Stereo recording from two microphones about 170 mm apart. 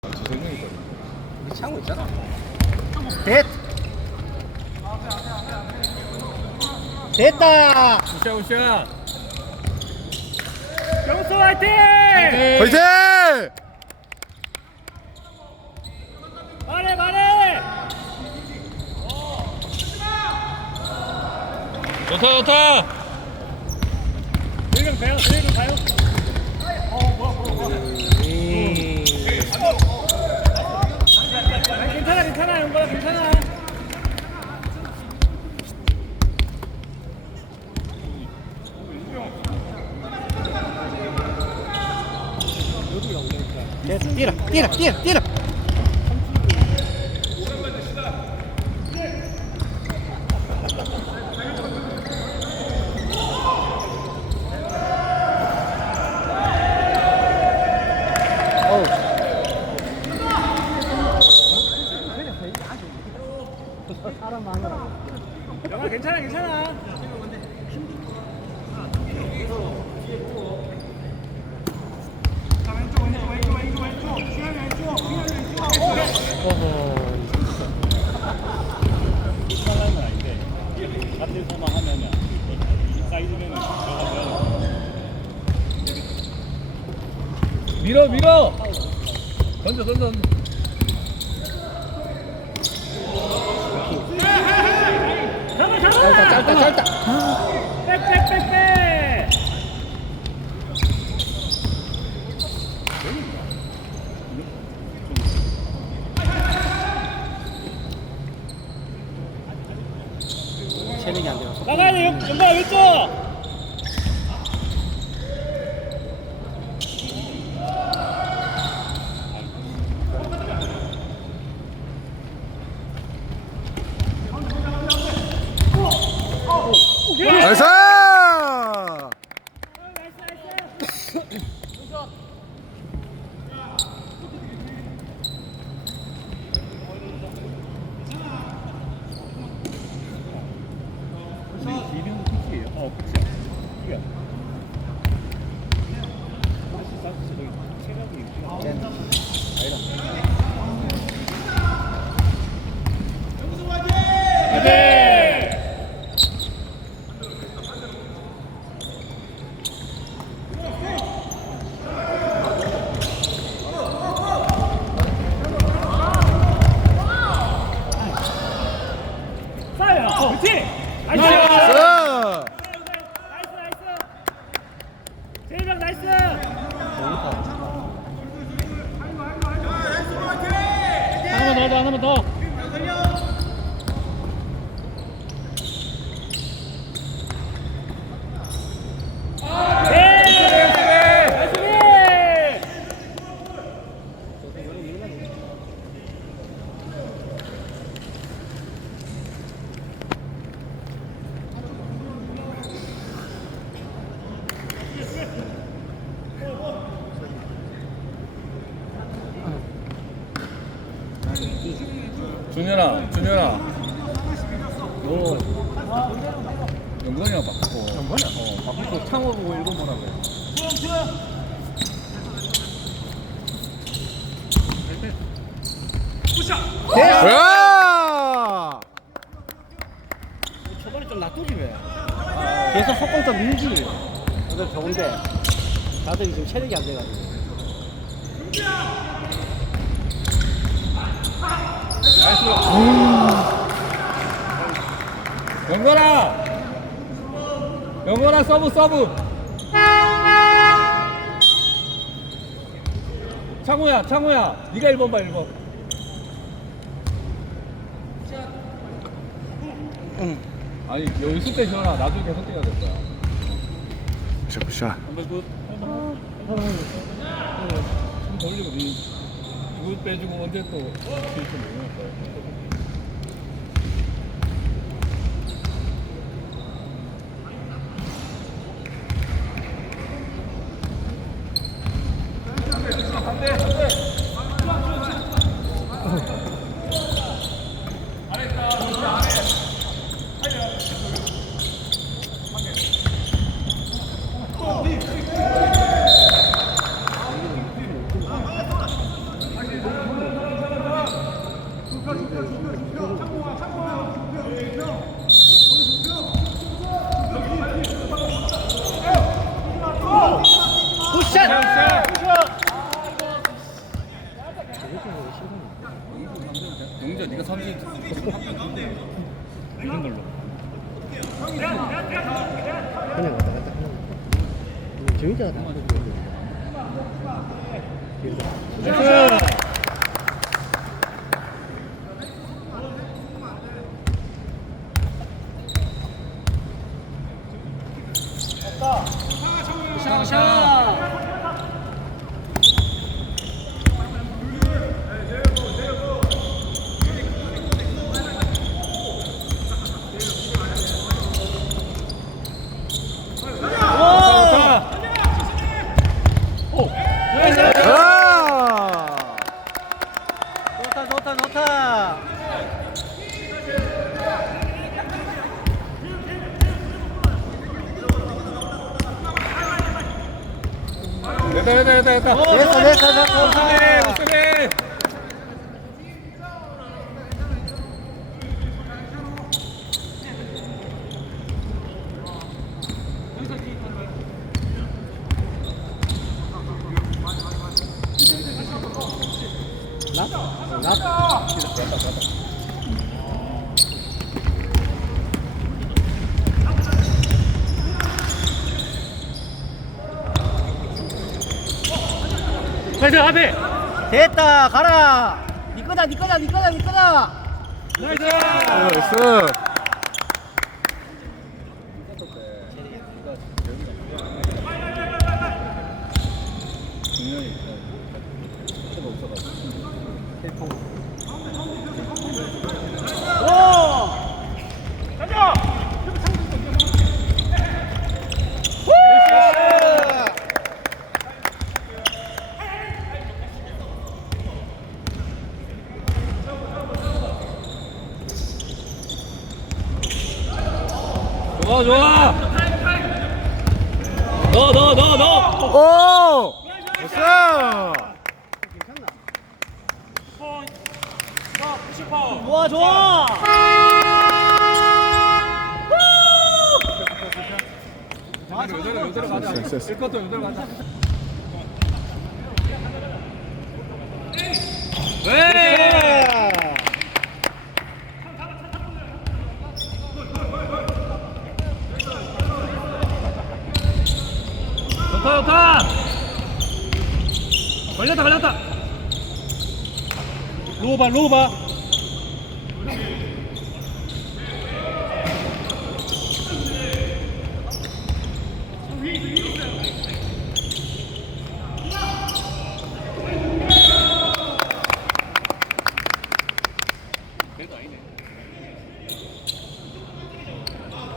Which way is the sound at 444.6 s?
45° right (ahead or behind).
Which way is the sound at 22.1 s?
45° right (ahead or behind).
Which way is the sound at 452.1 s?
30° right (ahead or behind).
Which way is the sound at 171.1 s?
55° left (ahead or behind).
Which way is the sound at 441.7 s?
35° right (ahead or behind).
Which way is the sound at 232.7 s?
30° left (ahead or behind).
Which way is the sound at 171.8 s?
Centre (ahead or behind).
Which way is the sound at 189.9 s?
40° left (ahead or behind).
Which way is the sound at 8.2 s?
50° right (ahead or behind).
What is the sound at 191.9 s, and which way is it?
Chop, 20° left (ahead or behind).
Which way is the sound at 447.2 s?
5° left (ahead or behind).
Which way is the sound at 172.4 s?
60° left (ahead or behind).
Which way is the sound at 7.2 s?
50° left (ahead or behind).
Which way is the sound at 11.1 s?
60° left (ahead or behind).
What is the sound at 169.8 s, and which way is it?
Basketball bounce, 55° left (ahead or behind).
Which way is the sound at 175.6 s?
55° left (ahead or behind).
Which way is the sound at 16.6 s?
45° left (ahead or behind).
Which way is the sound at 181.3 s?
35° left (ahead or behind).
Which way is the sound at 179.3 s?
10° right (ahead or behind).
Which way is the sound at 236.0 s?
20° right (ahead or behind).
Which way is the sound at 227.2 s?
5° left (ahead or behind).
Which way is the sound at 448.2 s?
50° right (ahead or behind).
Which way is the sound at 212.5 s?
60° right (ahead or behind).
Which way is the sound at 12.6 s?
Centre (ahead or behind).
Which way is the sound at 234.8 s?
10° left (ahead or behind).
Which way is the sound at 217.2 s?
65° right (ahead or behind).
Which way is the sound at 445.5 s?
20° left (ahead or behind).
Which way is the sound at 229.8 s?
55° left (ahead or behind).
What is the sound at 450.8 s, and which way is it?
Run, 45° right (ahead or behind).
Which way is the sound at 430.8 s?
65° left (ahead or behind).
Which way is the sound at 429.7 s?
60° left (ahead or behind).